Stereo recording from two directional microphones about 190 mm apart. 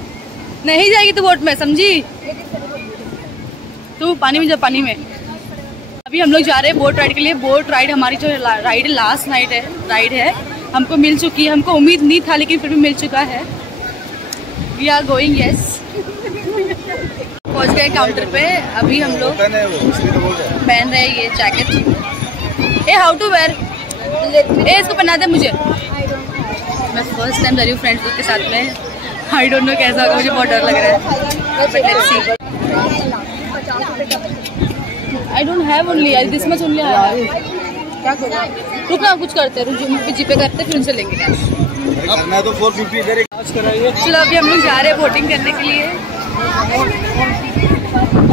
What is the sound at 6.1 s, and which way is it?
Speech, centre (ahead or behind).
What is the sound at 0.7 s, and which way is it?
Speech, centre (ahead or behind).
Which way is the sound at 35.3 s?
20° right (ahead or behind).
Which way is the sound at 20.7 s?
5° right (ahead or behind).